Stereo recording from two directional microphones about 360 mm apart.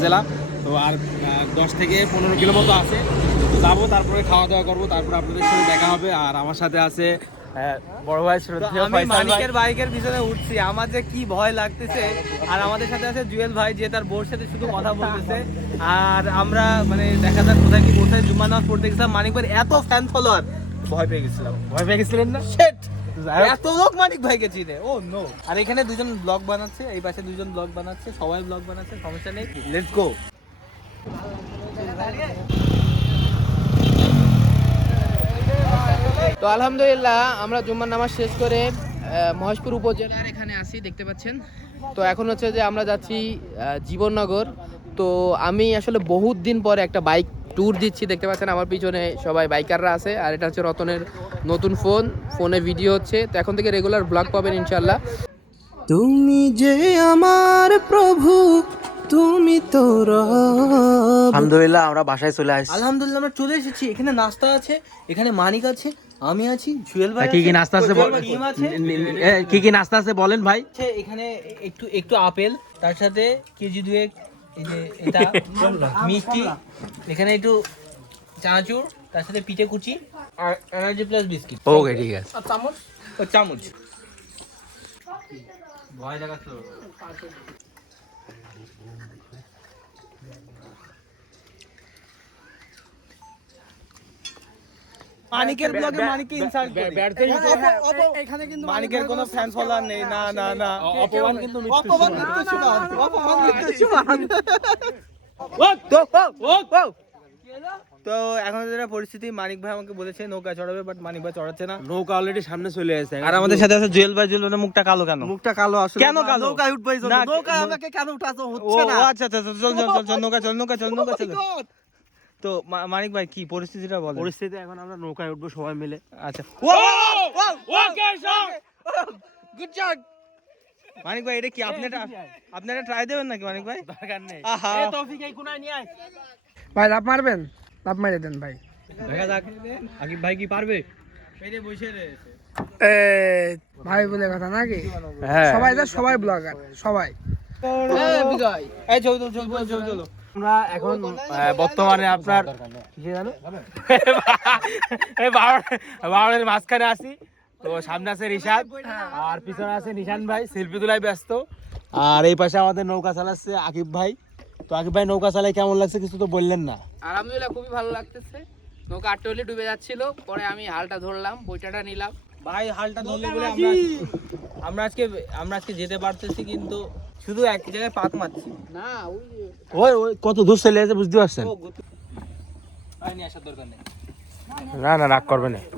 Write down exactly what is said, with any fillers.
জেলা তো আর দশ থেকে পনেরো কিলো মতো আছে, যাবো তারপরে খাওয়া দাওয়া করবো, তারপরে আপনাদের সাথে দেখা হবে। আর আমার সাথে আছে বড় ভাই শ্রদ্ধেয় আমি মানিকের বাইকের পিছনে উঠছি, আমার যে কি ভয় লাগতেছে। আর আমাদের সাথে আছে জুয়েল ভাই, যে তার বোর সাথে শুধু কথা বলতেছে। আর আমরা মানে দেখা যাক কোথায় কি কোথায় জুম্মা নামাজ পড়তে গেছিলাম। মানিক ভাই এত ফ্যান ফলোয়ার, ভয় পেয়ে গেছিলাম। ভয় পেয়ে গেছিলেন না? শিট, এত লোক মানিক ভাইকে চিনে। ও নো। আর এখানে দুজন ব্লগ বানাচ্ছে, এই পাশে দুজন ব্লগ বানাচ্ছে, সবাই ব্লগ বানাচ্ছে, সমস্যা নেই, লেটস গো। তো আলহামদুলিল্লাহ আমরা জুম্মার নামাজ শেষ করে মহেশপুর উপজেলার এখানে আসি, দেখতে পাচ্ছেন। তো এখন হচ্ছে যে আমরা যাচ্ছি জীবননগর। তো আমি আসলে বহুত দিন পরে একটা বাইক ট্যুর দিচ্ছি, দেখতে পাচ্ছেন আমার পিছনে সবাই বাইকাররা আছে। আর এটা হচ্ছে রতনের নতুন ফোন, ফোনে ভিডিও হচ্ছে। তো এখন থেকে রেগুলার ব্লগ পাবেন ইনশাল্লাহ। তুমি যে আমার প্রভু, তুমি তো রব। আলহামদুলিল্লাহ আমরা বাসায় চলে আসছি। আলহামদুলিল্লাহ আমরা চলে এসেছি। এখানে নাস্তা আছে, এখানে মানিক আছে, আমি আছি, জুয়েল ভাই। কি কি নাস্তা আছে কি কি নাস্তা আছে বলেন ভাই। এখানে একটু একটু আপেল, তার সাথে কেজি দুয়েক এই যে এটা মিষ্টি, এখানে একটু চানাচুর, তার সাথে পিঠে কুচি আর এনার্জি প্লাস বিস্কিট। ওকে ঠিক আছে। আর চামচ, ও চামচ ভয় লাগাচ্ছ। মানিকের ব্লগে মানিককে ইনসাল্ট করি। এখানে কিন্তু মানিকের কোনো ফ্যান ফলোয়ার নেই। না না না, অপমান কিন্তু মৃত্যু সমান, অপমান মৃত্যু সমান। ও তো ও ও তো এখন যেটা পরিস্থিতি, মানিক ভাই আমাকে বলেছে নৌকা চড়াবে, বাট মানিক ভাই চড়াচ্ছে না। নৌকা অলরেডি সামনে চলে আসছে। আর আমাদের সাথে আছে জুয়েল ভাই। জুয়েল ভাই মুখটা কালো কেন? মুখটা কালো আসলে কেন কালো? নৌকায় উঠবে না, নৌকা আমাকে কেন উঠাছো হচ্ছে না। ও আচ্ছা আচ্ছা, চল চল চল, নৌকা চল, নৌকা চল, নৌকা চল। তো মানিক ভাই কি পরিস্থিতিটা বলেন? পরিস্থিতি এখন আমরা নৌকায় উঠবো সবাই মিলে। আচ্ছা ওকে সব গুড জব মানিক ভাই। এটা কি আপনারা আপনারা ট্রাই দেবেন নাকি মানিক ভাই? দরকার নেই। এই তৌফিক এই কোনায় নিয়ে আয় ভাই, লাভ মারবেন, লাভ মারে দেন ভাই। দেখা যাক আকিব ভাই কি পারবে। পেটে বসে রয়েছে এ ভাই বলে কথা নাকি? হ্যাঁ সবাই তো সবাই ব্লগার সবাই। এই বিজয় এই চল চল চল চল চল। আমরা এখন বর্তমানে আপনার কিসে জানো এই বাউলের মাঝখানে আছি। তো সামনে আছে রিশাদ আর পিছনে আছে নিশান ভাই, সেলফি তোলায় ব্যস্ত। আর এই পাশে আমাদের নৌকা চালাচ্ছে আকিব ভাই। তো আকিব ভাই নৌকা চালায় কেমন লাগছে কিছু তো বললেন না? আলহামদুলিল্লাহ খুবই ভালো লাগতেছে। নৌকা আটটলি ডুবে যাচ্ছিল, পরে আমি হালটা ধরলাম, বইটাটা নিলাম। ভাই হালটা ধরলে বলে আমরা আমরা আজকে আমরা আজকে যেতে পারতেছি, কিন্তু শুধু এক জায়গায় পাক মারছি না। ওই ওই কত দূর চলে আছে বুঝতে পারছেন? ভাই নিয়ে আসার দরকার নেই। না না রাগ করবে না।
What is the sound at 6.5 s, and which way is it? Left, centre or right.
Speech, left.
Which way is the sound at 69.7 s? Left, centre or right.
Centre.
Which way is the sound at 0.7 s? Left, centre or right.
Left.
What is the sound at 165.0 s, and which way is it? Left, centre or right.
Speech, centre.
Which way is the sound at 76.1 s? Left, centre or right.
Left.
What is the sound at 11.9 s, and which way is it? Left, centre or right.
Speech, left.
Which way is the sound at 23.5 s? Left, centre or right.
Centre.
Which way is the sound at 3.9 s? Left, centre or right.
Left.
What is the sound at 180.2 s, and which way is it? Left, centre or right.
Speech, centre.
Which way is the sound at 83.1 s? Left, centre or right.
Left.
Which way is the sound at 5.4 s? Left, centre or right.
Centre.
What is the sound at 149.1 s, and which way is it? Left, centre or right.
A man's voice, centre.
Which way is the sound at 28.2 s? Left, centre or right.
Centre.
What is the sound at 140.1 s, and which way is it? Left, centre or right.
A man's voice, centre.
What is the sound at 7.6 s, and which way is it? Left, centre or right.
Speech, centre.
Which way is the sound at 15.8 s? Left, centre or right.
Centre.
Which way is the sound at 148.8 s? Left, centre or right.
Centre.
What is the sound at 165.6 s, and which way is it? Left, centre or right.
Speech, centre.